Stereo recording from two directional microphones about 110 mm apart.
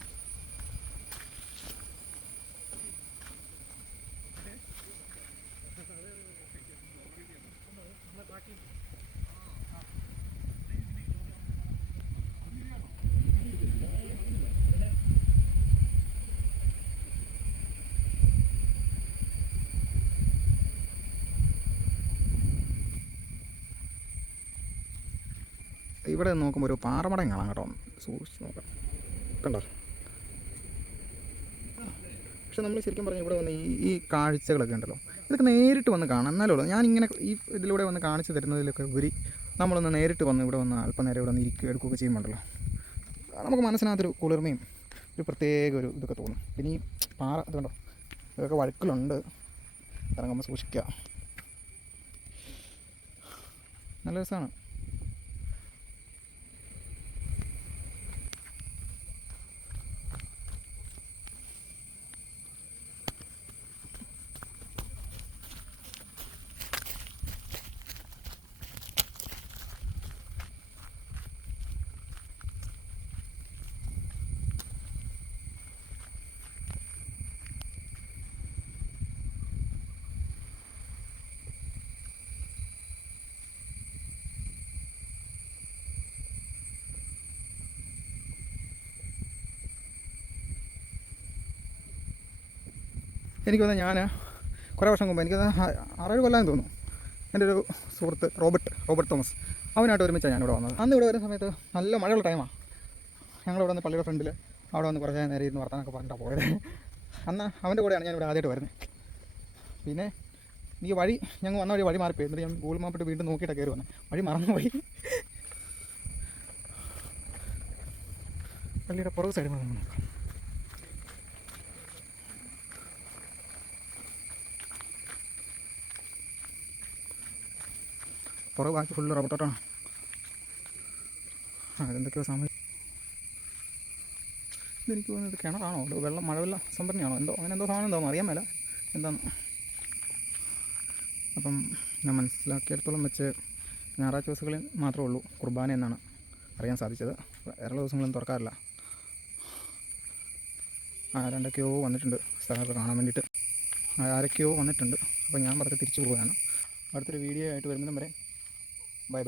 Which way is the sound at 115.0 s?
10° right (ahead or behind).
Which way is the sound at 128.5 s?
5° right (ahead or behind).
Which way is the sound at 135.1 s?
10° right (ahead or behind).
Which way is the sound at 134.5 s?
Centre (ahead or behind).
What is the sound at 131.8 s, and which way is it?
Speech, 10° right (ahead or behind).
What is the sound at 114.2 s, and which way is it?
Speech, 15° right (ahead or behind).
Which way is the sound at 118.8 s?
20° right (ahead or behind).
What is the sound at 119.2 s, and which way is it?
Speech, 5° right (ahead or behind).